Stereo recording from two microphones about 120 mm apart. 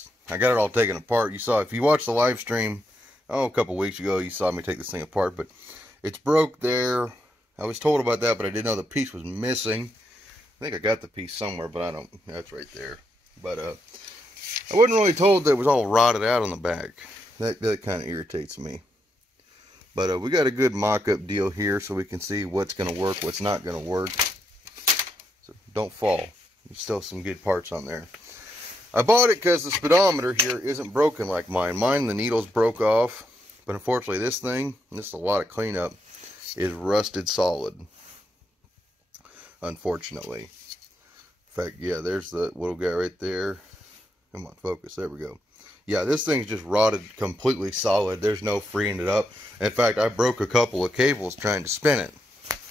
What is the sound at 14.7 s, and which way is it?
Speech, 85° right.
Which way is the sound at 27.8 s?
20° right (ahead or behind).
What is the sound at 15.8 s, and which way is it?
Speech, 5° right (ahead or behind).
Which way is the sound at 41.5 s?
15° right (ahead or behind).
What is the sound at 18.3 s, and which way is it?
Speech, 35° right (ahead or behind).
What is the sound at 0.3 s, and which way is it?
Speech, 15° right (ahead or behind).